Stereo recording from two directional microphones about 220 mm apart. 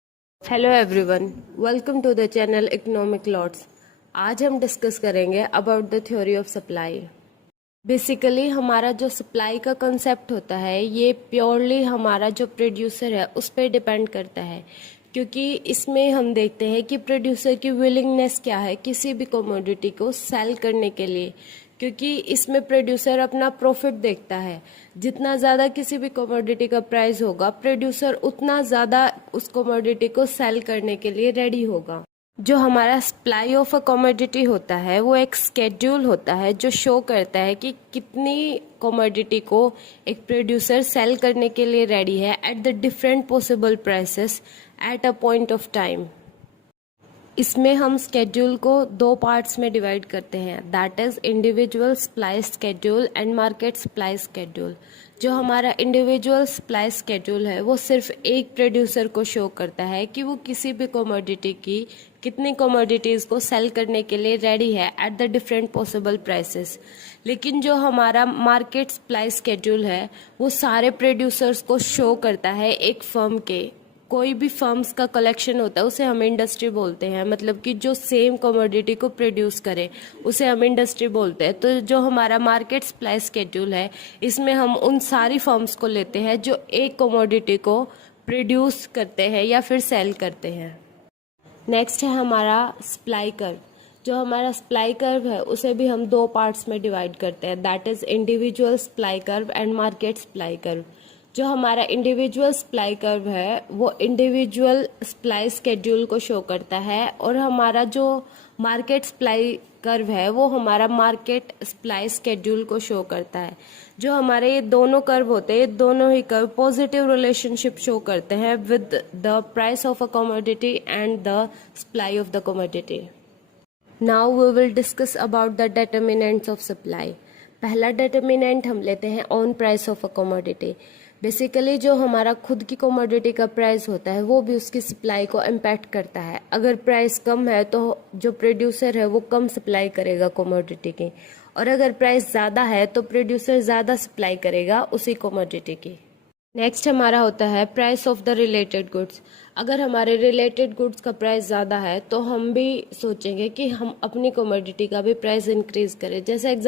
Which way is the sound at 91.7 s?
30° left (ahead or behind).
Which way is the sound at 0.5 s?
35° left (ahead or behind).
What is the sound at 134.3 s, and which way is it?
A woman's voice, 35° left (ahead or behind).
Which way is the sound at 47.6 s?
40° left (ahead or behind).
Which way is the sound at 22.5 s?
40° left (ahead or behind).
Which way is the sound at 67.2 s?
45° left (ahead or behind).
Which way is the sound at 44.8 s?
40° left (ahead or behind).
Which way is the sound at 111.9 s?
40° left (ahead or behind).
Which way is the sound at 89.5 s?
45° left (ahead or behind).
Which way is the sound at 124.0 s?
40° left (ahead or behind).